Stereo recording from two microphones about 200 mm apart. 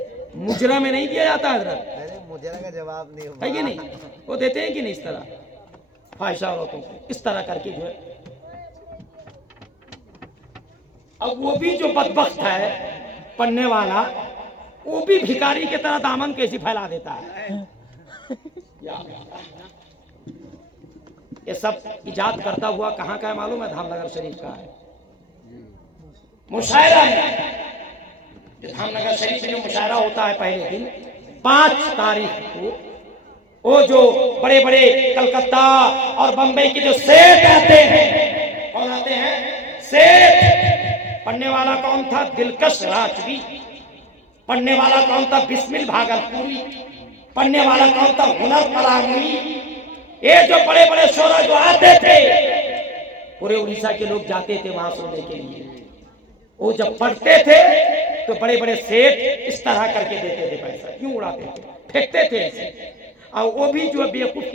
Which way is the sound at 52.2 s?
35° left (ahead or behind).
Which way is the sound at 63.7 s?
10° left (ahead or behind).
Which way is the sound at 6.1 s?
5° left (ahead or behind).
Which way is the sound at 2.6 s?
15° right (ahead or behind).